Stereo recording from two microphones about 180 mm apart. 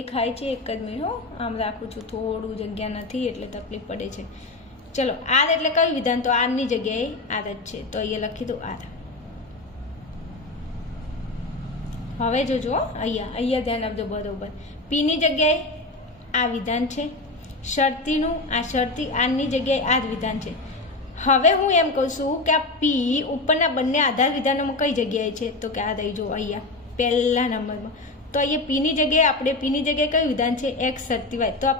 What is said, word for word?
ખાય છે એક જ મિનિટ હો આમ રાખું છું થોડું જગ્યા નથી એટલે તકલીફ પડે છે ચલો આર એટલે કયું વિધાન તો આરની જગ્યાએ આર જ છે તો અહીંયા લખી દઉં આર હવે જોજો અહીંયા અહીંયા ધ્યાન આપજો બરોબર પીની જગ્યાએ આ વિધાન છે શરતીનું આ શરતી આરની જગ્યાએ આ જ વિધાન છે હવે હું એમ કહું છું કે આ પી ઉપરના બંને આધાર વિધાનોમાં કઈ જગ્યાએ છે તો કે આ રહી જો અહીંયા પહેલા નંબરમાં તો અહીંયા પીની જગ્યાએ આપણે પીની જગ્યાએ કયું વિધાન છે એક્સ શરતી વાય તો આપણે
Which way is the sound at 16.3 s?
40° left (ahead or behind).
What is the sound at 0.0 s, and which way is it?
A woman's voice, 35° left (ahead or behind).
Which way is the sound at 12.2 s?
40° left (ahead or behind).